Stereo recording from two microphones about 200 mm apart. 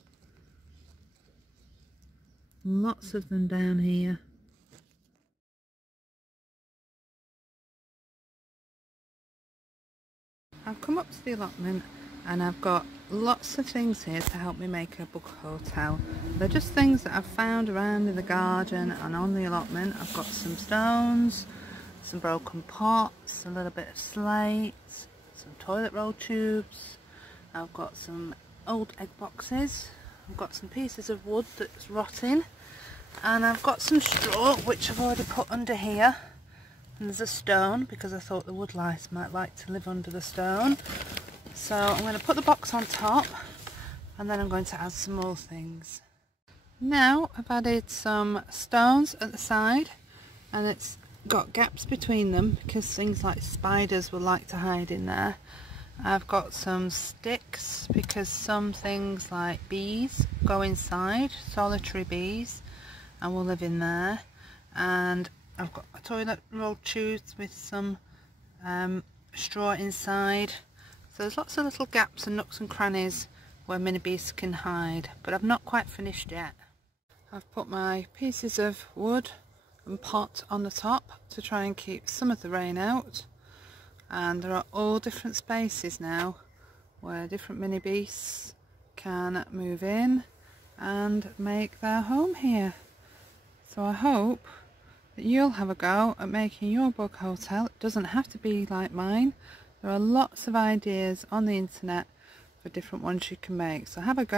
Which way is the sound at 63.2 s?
5° right (ahead or behind).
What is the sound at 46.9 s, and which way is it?
Speech, centre (ahead or behind).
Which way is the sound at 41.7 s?
Centre (ahead or behind).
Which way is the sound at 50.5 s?
15° right (ahead or behind).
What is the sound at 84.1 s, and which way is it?
Speech, 5° right (ahead or behind).